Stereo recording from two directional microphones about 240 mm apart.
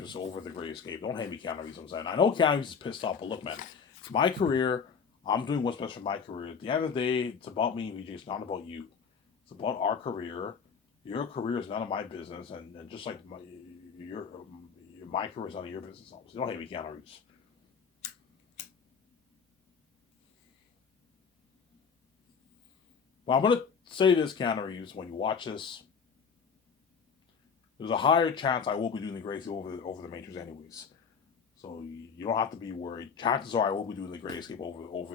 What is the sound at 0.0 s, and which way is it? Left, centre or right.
Speech, centre.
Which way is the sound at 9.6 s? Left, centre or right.
Left.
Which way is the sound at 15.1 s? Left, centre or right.
Left.